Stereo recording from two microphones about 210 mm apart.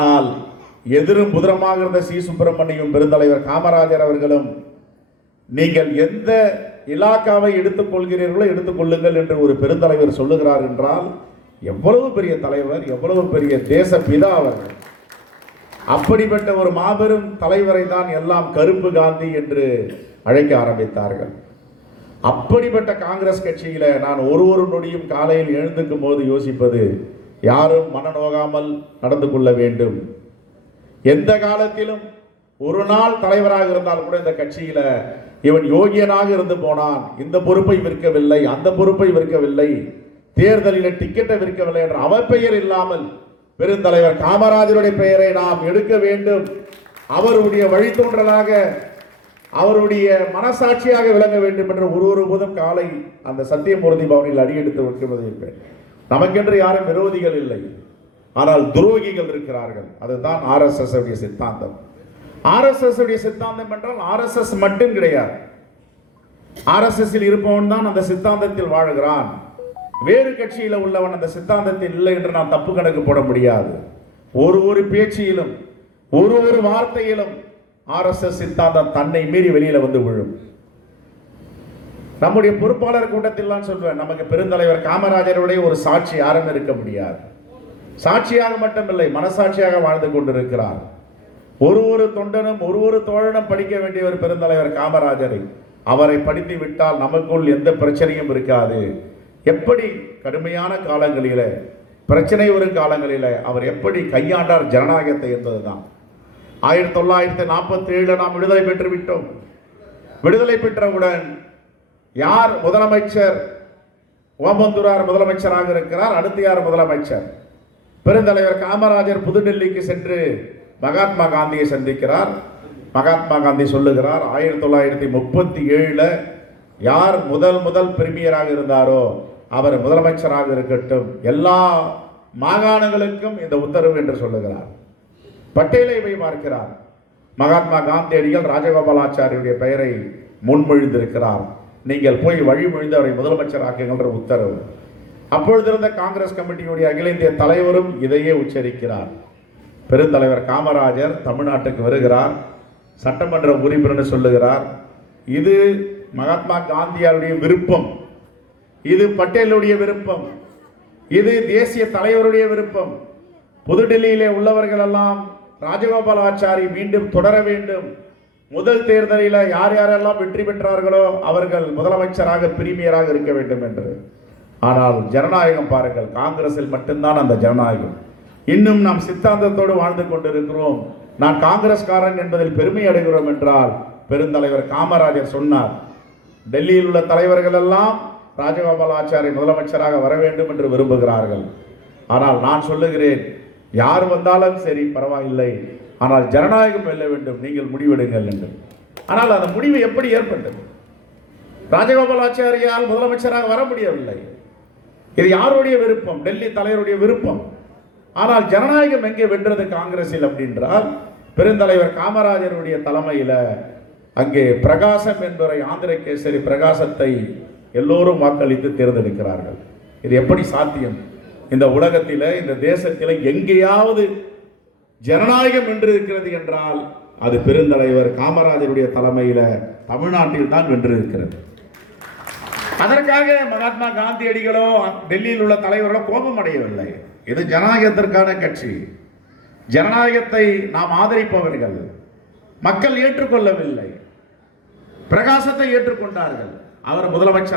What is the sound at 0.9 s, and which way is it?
A man's voice, 45° left (ahead or behind).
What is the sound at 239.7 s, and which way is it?
A man's voice, 45° left (ahead or behind).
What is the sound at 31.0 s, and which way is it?
A man's voice, 50° left (ahead or behind).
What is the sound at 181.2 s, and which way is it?
A man's voice, 45° left (ahead or behind).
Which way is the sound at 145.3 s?
45° left (ahead or behind).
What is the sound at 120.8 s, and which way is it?
A man's voice, 45° left (ahead or behind).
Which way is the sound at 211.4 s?
45° left (ahead or behind).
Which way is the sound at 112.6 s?
45° left (ahead or behind).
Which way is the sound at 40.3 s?
50° left (ahead or behind).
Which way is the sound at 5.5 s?
45° left (ahead or behind).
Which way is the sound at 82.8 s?
45° left (ahead or behind).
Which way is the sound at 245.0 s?
50° left (ahead or behind).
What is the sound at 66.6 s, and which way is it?
A man's voice, 50° left (ahead or behind).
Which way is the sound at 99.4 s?
50° left (ahead or behind).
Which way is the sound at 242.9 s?
45° left (ahead or behind).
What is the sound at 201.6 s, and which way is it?
A man's voice, 50° left (ahead or behind).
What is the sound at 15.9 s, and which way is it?
A man's voice, 50° left (ahead or behind).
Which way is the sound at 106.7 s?
55° left (ahead or behind).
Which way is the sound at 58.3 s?
50° left (ahead or behind).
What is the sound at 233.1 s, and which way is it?
A man's voice, 65° left (ahead or behind).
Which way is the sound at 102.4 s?
50° left (ahead or behind).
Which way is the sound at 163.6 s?
45° left (ahead or behind).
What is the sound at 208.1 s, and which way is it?
A man's voice, 45° left (ahead or behind).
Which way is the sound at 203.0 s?
45° left (ahead or behind).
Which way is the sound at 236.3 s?
45° left (ahead or behind).